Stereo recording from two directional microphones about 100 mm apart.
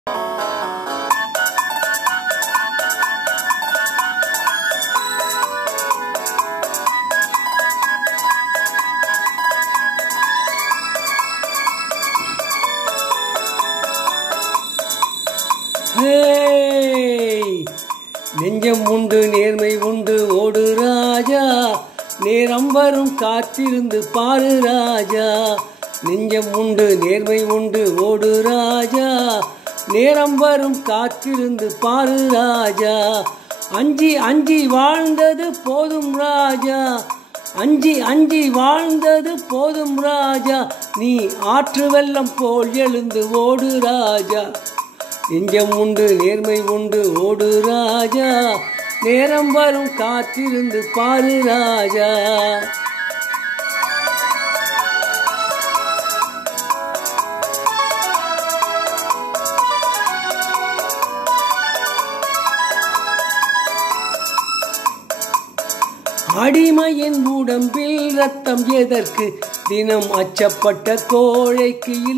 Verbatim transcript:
நெஞ்சம் உண்டு நேர்மை உண்டு ஓடு ராஜா, நேரம் வரும் காத்திருந்து பாரு ராஜா. நெஞ்சம் உண்டு நேர்மை உண்டு ஓடு ராஜா, நேரம் வரும் காத்திருந்து பாரு ராஜா. அஞ்சி அஞ்சி வாழ்ந்தது போதும் ராஜா, அஞ்சி அஞ்சி வாழ்ந்தது போதும் ராஜா. நீ ஆற்று வெள்ளம் போல் எழுந்து ஓடு ராஜா. நெஞ்சம் உண்டு நேர்மை உண்டு ஓடு ராஜா, நேரம் வரும் காத்திருந்து பாரு ராஜா. அடிமையின் உடம்பில் ரத்தம் எதற்கு, தினம் அச்சப்பட்ட கோழைக்கு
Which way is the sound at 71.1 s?
Centre (ahead or behind).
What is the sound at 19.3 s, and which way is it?
Speech, 5° right (ahead or behind).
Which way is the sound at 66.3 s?
Centre (ahead or behind).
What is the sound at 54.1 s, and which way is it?
Music, 35° right (ahead or behind).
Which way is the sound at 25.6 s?
35° right (ahead or behind).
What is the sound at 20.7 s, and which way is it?
Speech, 5° right (ahead or behind).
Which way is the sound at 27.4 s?
35° right (ahead or behind).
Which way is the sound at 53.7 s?
35° right (ahead or behind).